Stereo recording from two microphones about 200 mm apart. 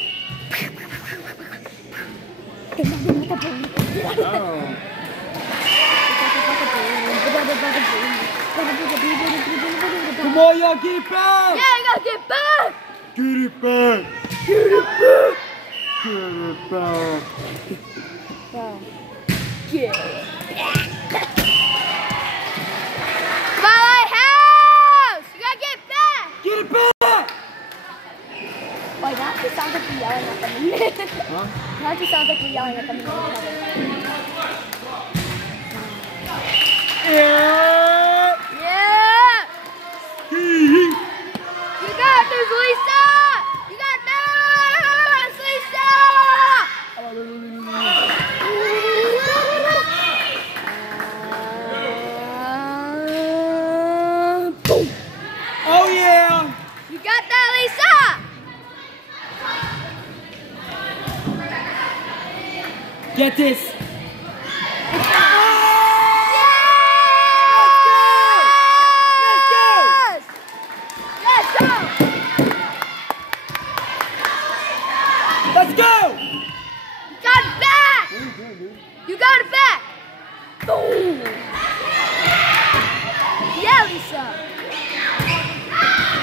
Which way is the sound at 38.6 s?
10° right (ahead or behind).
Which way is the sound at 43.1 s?
Centre (ahead or behind).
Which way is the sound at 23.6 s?
5° right (ahead or behind).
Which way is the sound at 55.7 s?
30° left (ahead or behind).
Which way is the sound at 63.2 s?
30° left (ahead or behind).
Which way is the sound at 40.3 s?
30° left (ahead or behind).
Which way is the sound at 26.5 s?
35° left (ahead or behind).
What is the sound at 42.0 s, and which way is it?
Children playing, centre (ahead or behind).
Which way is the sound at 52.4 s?
Centre (ahead or behind).